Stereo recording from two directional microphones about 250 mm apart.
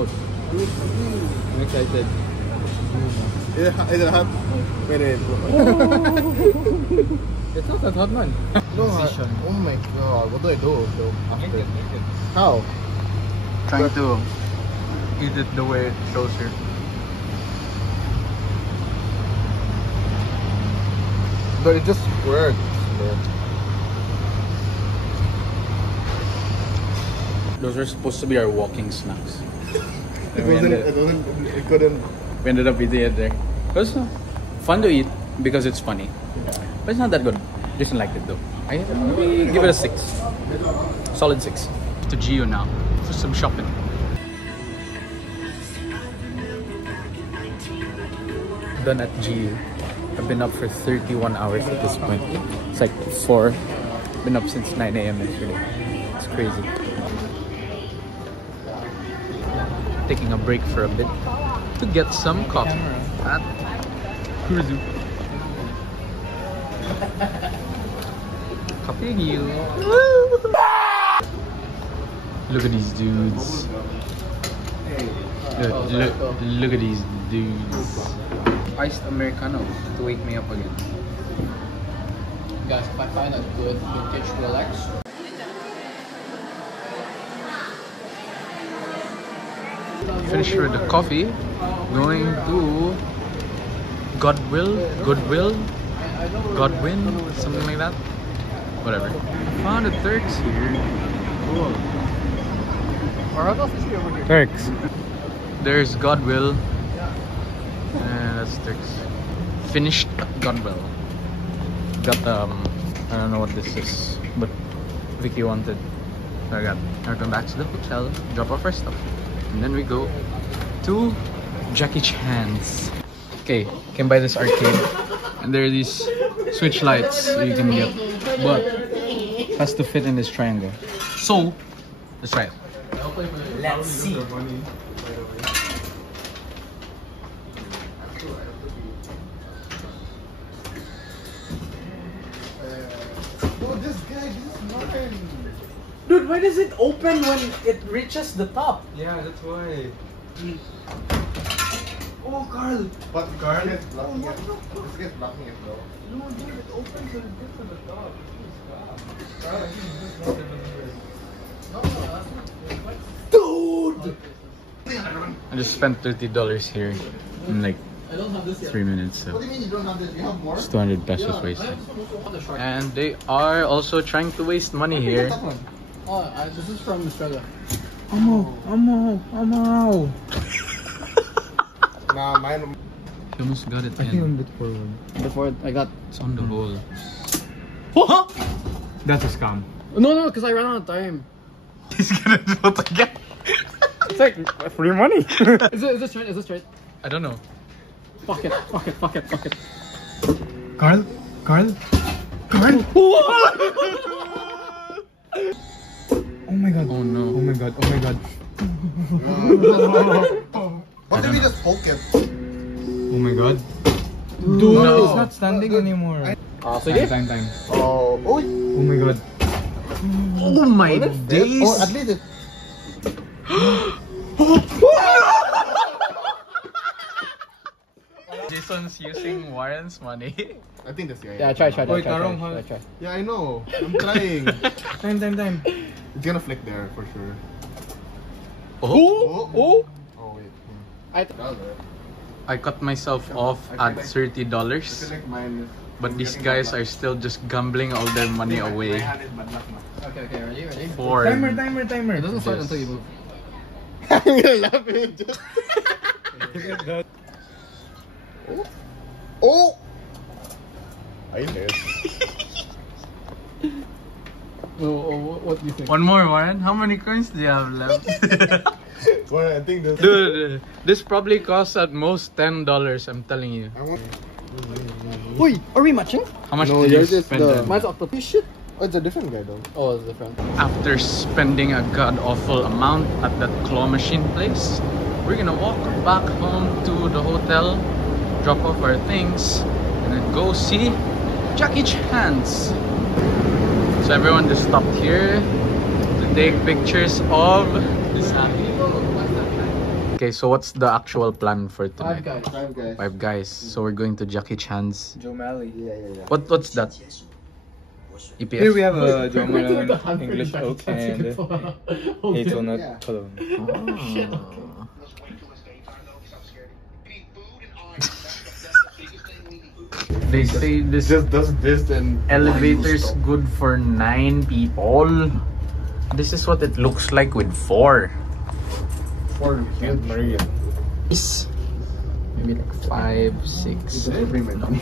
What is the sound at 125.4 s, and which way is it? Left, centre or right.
Speech, centre.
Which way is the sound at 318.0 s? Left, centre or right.
Centre.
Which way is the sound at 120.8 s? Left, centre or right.
Centre.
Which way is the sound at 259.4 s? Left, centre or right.
Left.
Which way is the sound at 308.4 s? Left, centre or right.
Centre.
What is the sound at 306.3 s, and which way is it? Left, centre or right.
Speech, centre.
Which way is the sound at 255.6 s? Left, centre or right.
Left.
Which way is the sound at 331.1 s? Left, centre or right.
Centre.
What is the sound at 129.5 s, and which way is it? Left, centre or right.
Speech, centre.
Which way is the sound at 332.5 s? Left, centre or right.
Centre.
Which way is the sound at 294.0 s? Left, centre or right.
Centre.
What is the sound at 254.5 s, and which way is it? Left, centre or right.
Speech, left.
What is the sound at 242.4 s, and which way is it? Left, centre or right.
A man's voice, centre.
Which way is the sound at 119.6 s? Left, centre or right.
Centre.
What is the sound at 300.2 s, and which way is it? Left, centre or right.
Speech, centre.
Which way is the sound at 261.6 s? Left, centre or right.
Centre.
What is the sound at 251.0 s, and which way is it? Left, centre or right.
A man's voice, centre.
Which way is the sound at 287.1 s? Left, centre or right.
Centre.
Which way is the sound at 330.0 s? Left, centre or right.
Centre.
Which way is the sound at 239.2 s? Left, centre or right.
Left.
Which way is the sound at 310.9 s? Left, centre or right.
Centre.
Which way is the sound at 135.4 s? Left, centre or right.
Centre.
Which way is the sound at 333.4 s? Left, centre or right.
Centre.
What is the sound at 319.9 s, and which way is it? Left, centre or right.
Speech, centre.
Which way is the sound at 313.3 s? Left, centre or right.
Right.